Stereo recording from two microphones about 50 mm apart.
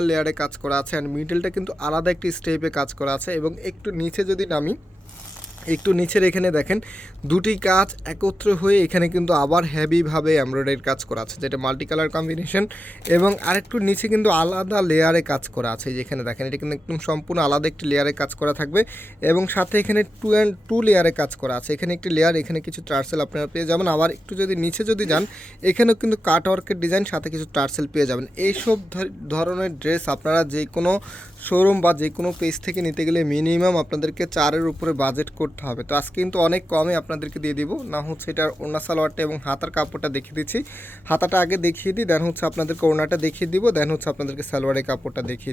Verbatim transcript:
লেয়ারে কাজ করা আছে অ্যান্ড মিডলটা কিন্তু আলাদা একটি স্টেপে কাজ করা আছে। এবং একটু নিচে যদি নামি, একটু নিচের এখানে দেখেন দুটি কাজ একত্র হয়ে এখানে কিন্তু আবার হেভিভাবে এমব্রয়ডারির কাজ করা আছে, যেটা মাল্টি কালার কম্বিনেশন। এবং আরেকটু নিচে কিন্তু আলাদা লেয়ারে কাজ করা আছে, যেখানে দেখেন এটা কিন্তু একদম সম্পূর্ণ আলাদা একটি লেয়ারে কাজ করা থাকবে। এবং সাথে এখানে টু অ্যান্ড টু লেয়ারে কাজ করা আছে, এখানে একটি লেয়ার, এখানে কিছু টার্সেল আপনারা পেয়ে যাবেন। আবার একটু যদি নিচে যদি যান, এখানেও কিন্তু কাট ওয়ার্কের ডিজাইন, সাথে কিছু টার্সেল পেয়ে যাবেন। এইসব ধরনের ড্রেস আপনারা যে কোনো শোরুম বা যে কোনো পেজ থেকে নিতে গেলে মিনিমাম আপনাদেরকে চারের উপরে বাজেট করতে হবে। তো আজকে কিন্তু অনেক কমে আপনাদেরকে দিয়ে দিব না, হচ্ছে এটার ওড়না সালোয়ারটা এবং হাতার কাপড়টা দেখিয়ে দিচ্ছি। হাতাটা আগে দেখিয়ে দিই, দেন হচ্ছে আপনাদেরকে ওড়নাটা দেখিয়ে দিব, দেন হচ্ছে আপনাদেরকে সালোয়ারের কাপড়টা দেখিয়ে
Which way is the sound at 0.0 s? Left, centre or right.
Centre.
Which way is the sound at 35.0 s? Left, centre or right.
Left.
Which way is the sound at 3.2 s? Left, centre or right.
Left.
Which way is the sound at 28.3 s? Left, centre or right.
Left.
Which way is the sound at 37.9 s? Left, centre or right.
Left.